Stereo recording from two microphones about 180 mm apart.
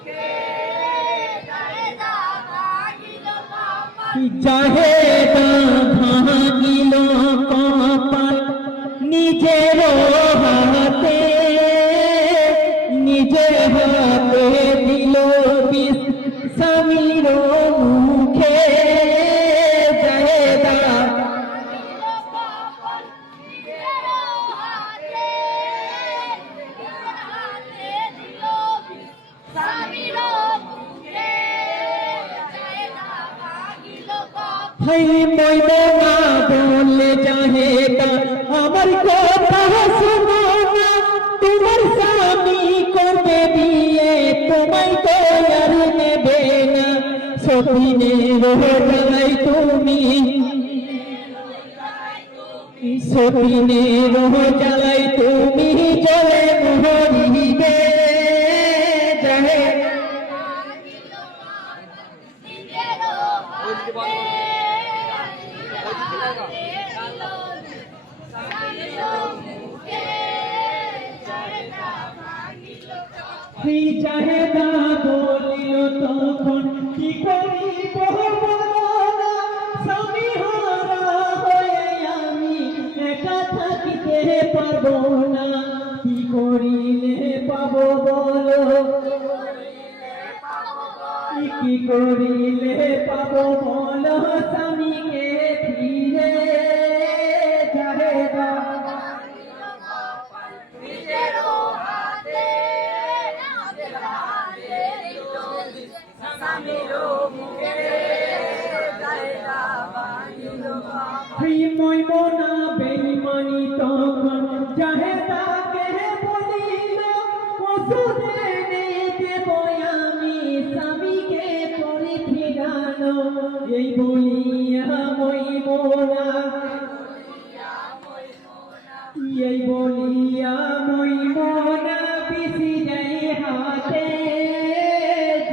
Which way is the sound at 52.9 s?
35° left (ahead or behind).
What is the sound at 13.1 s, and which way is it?
Music, 35° left (ahead or behind).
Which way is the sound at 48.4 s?
35° left (ahead or behind).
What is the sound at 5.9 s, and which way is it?
Music, 35° left (ahead or behind).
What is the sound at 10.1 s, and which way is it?
Music, 35° left (ahead or behind).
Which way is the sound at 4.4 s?
35° left (ahead or behind).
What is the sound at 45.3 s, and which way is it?
Music, 30° left (ahead or behind).